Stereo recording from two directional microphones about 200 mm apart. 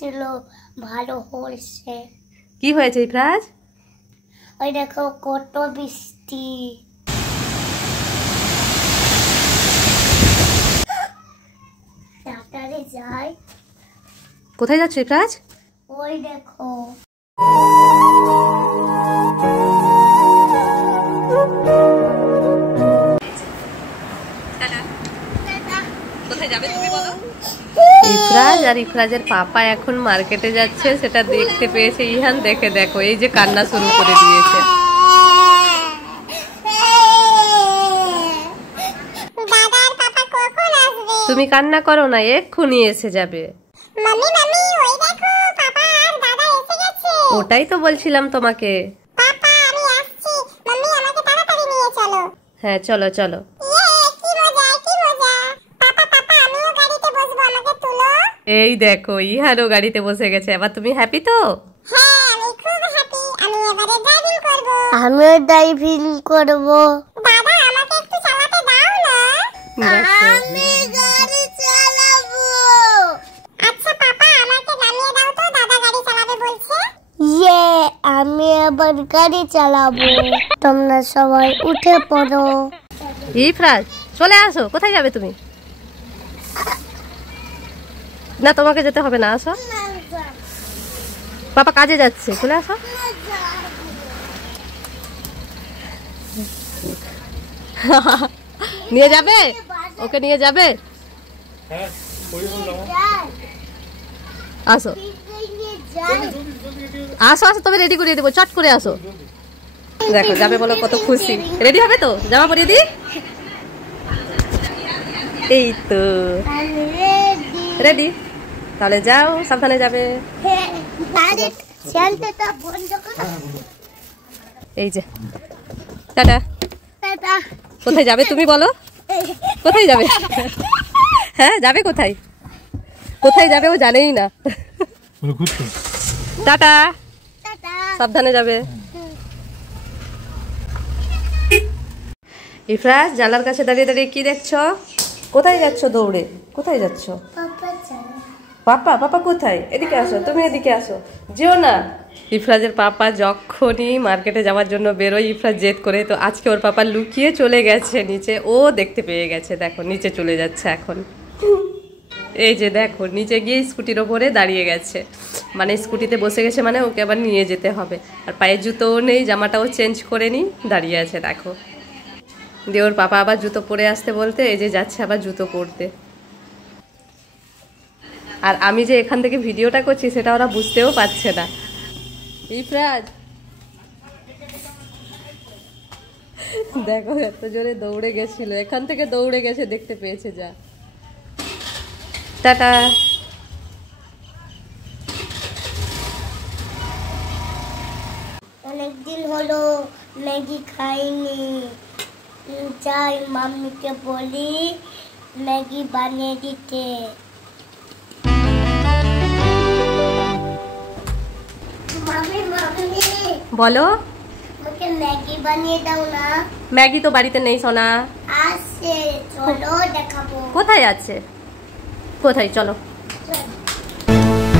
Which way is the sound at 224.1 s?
Centre (ahead or behind).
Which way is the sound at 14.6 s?
Centre (ahead or behind).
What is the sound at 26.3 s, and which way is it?
Vehicle, 5° right (ahead or behind).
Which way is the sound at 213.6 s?
10° left (ahead or behind).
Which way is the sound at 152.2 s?
5° right (ahead or behind).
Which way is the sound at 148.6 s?
15° left (ahead or behind).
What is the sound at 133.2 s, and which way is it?
A woman's voice, 15° left (ahead or behind).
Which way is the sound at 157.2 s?
5° right (ahead or behind).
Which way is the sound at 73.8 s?
15° left (ahead or behind).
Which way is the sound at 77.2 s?
25° right (ahead or behind).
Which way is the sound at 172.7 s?
Centre (ahead or behind).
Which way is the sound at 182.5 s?
15° left (ahead or behind).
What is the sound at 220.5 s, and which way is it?
A child's voice, 10° left (ahead or behind).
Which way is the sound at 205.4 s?
5° left (ahead or behind).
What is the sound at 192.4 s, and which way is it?
A woman's voice, 5° right (ahead or behind).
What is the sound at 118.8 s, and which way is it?
A woman's voice, 10° left (ahead or behind).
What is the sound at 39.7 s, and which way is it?
Music, 15° left (ahead or behind).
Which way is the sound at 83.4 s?
5° left (ahead or behind).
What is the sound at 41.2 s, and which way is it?
Speech, 5° right (ahead or behind).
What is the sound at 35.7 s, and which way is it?
Baby cry, 10° left (ahead or behind).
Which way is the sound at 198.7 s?
10° left (ahead or behind).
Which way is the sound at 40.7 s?
15° left (ahead or behind).